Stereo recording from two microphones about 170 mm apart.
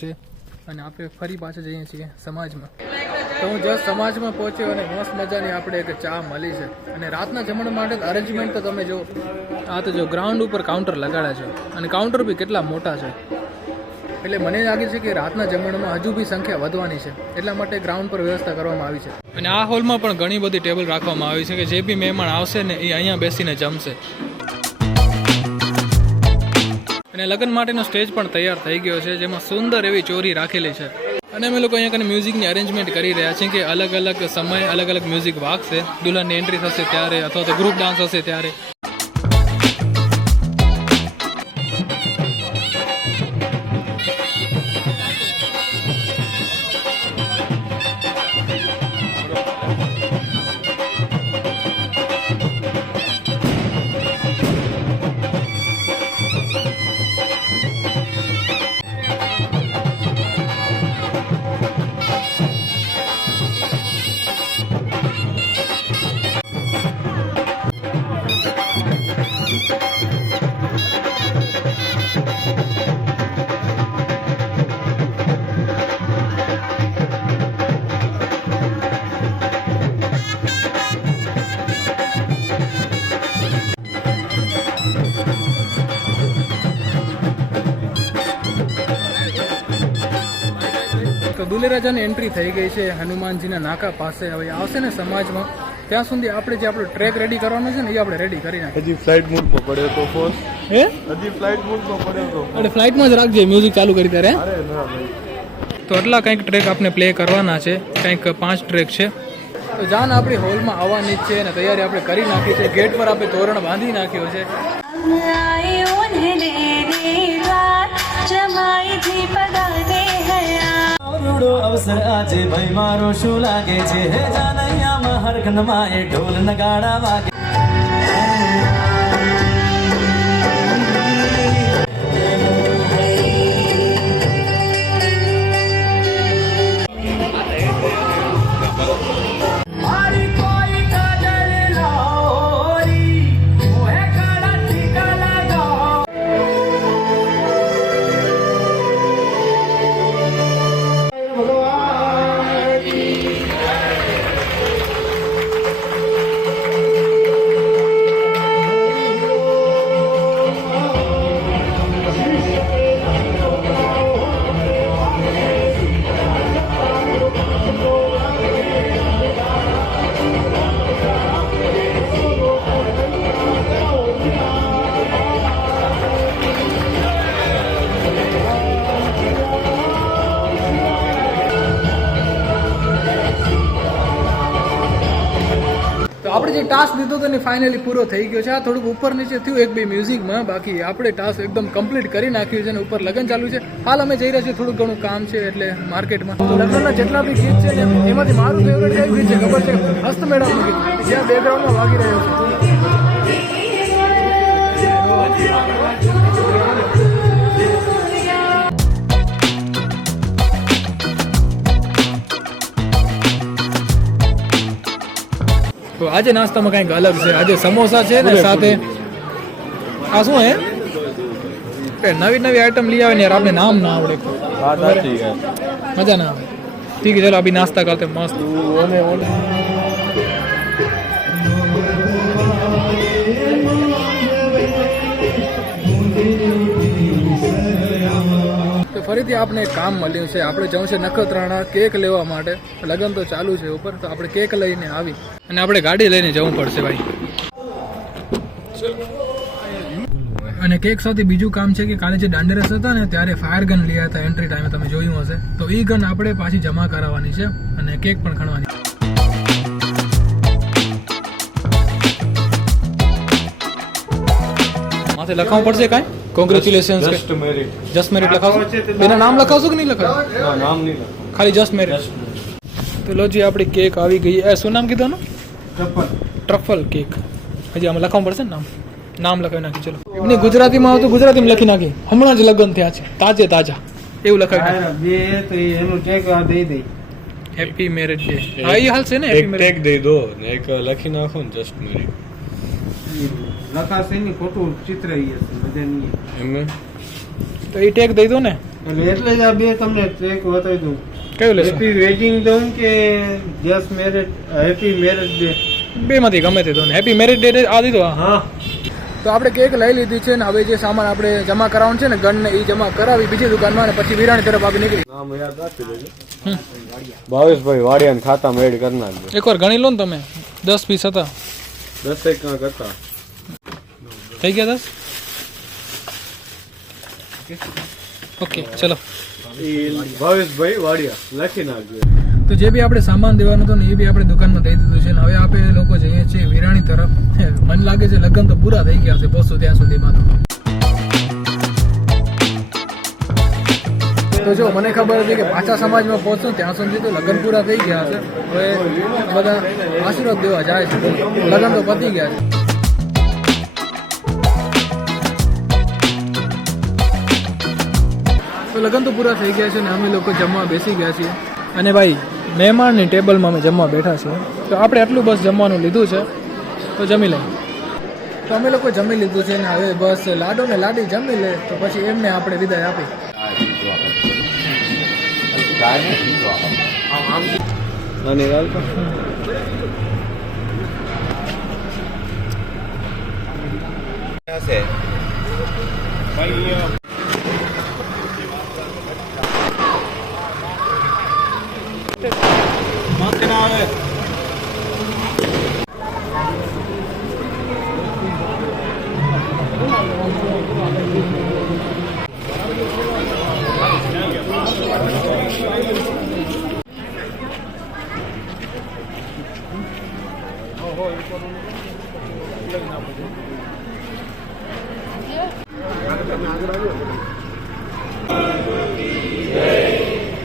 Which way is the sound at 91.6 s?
15° right (ahead or behind).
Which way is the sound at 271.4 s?
15° right (ahead or behind).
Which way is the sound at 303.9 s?
30° left (ahead or behind).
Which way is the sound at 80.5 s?
90° left.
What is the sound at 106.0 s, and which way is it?
Speech, 5° left (ahead or behind).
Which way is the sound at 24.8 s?
Centre (ahead or behind).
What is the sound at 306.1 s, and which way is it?
Speech, 10° left (ahead or behind).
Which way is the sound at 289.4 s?
55° left (ahead or behind).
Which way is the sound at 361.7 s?
15° left (ahead or behind).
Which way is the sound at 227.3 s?
5° left (ahead or behind).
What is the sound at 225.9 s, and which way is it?
Speech, 40° right (ahead or behind).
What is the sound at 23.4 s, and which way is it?
Speech, centre (ahead or behind).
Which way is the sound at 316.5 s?
Centre (ahead or behind).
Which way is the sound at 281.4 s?
45° left (ahead or behind).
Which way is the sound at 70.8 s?
90° left.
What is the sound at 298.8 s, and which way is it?
A man's voice, 30° left (ahead or behind).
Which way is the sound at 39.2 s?
Centre (ahead or behind).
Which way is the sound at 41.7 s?
90° left.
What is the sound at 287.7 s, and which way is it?
A man's voice, centre (ahead or behind).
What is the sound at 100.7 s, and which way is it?
A man's voice, 40° right (ahead or behind).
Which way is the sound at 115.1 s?
Centre (ahead or behind).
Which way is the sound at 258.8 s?
Centre (ahead or behind).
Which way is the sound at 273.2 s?
10° right (ahead or behind).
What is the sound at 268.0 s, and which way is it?
A man's voice, 15° right (ahead or behind).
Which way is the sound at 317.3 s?
30° right (ahead or behind).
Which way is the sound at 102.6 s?
50° right (ahead or behind).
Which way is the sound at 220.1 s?
15° right (ahead or behind).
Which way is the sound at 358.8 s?
10° right (ahead or behind).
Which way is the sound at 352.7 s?
Centre (ahead or behind).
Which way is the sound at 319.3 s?
Centre (ahead or behind).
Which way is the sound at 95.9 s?
20° right (ahead or behind).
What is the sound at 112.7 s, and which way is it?
Speech, centre (ahead or behind).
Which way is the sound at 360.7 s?
10° right (ahead or behind).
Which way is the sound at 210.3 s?
Centre (ahead or behind).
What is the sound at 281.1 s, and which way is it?
Speech, 15° left (ahead or behind).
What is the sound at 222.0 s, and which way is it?
Speech, 15° right (ahead or behind).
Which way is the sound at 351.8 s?
20° right (ahead or behind).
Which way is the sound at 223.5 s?
25° right (ahead or behind).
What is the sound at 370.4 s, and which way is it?
Speech, 15° right (ahead or behind).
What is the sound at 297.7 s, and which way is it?
Speech, 10° right (ahead or behind).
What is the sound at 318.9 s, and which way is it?
Speech, 15° right (ahead or behind).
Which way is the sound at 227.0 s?
10° right (ahead or behind).